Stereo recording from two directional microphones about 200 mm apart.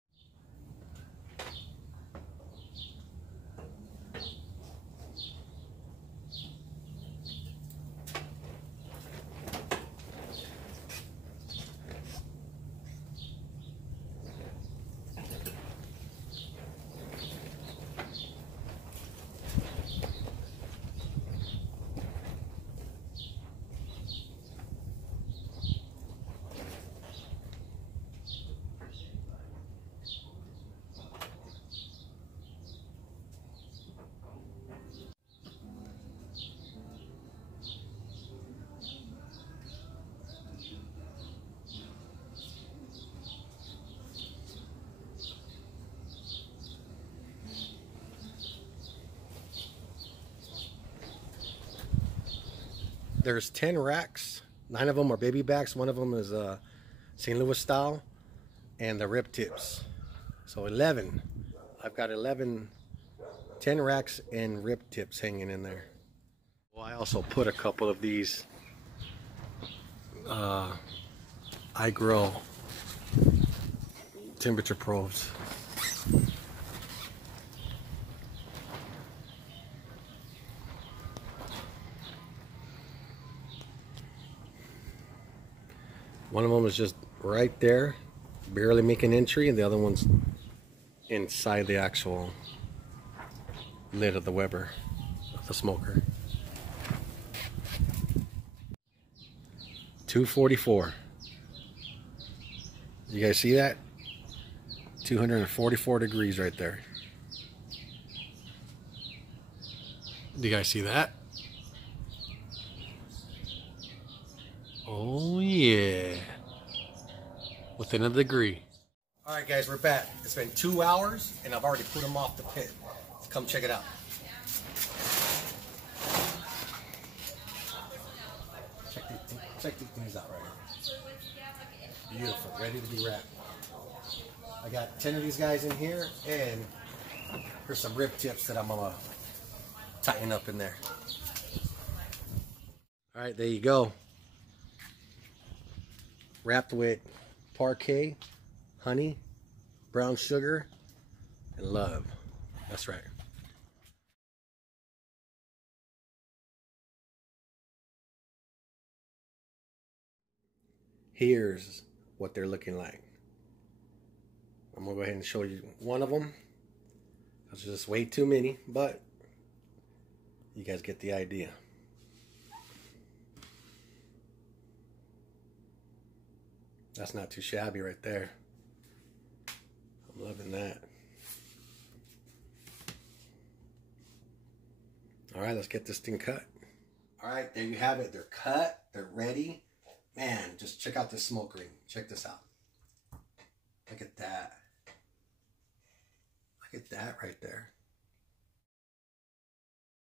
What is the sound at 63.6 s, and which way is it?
Speech, 5° left (ahead or behind).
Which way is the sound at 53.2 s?
Centre (ahead or behind).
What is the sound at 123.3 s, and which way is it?
Speech, centre (ahead or behind).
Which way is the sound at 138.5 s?
5° right (ahead or behind).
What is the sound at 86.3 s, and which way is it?
Speech, centre (ahead or behind).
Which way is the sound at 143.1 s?
Centre (ahead or behind).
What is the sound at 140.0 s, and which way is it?
Speech, 5° left (ahead or behind).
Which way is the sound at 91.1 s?
Centre (ahead or behind).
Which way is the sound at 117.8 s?
Centre (ahead or behind).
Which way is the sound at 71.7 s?
15° left (ahead or behind).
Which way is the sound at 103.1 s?
Centre (ahead or behind).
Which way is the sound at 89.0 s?
Centre (ahead or behind).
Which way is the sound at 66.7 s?
Centre (ahead or behind).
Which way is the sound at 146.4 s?
15° left (ahead or behind).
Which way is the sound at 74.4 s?
20° left (ahead or behind).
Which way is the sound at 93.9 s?
Centre (ahead or behind).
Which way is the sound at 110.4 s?
Centre (ahead or behind).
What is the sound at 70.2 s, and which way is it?
Speech, 5° left (ahead or behind).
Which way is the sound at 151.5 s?
5° left (ahead or behind).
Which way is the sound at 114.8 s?
Centre (ahead or behind).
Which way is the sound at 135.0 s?
5° right (ahead or behind).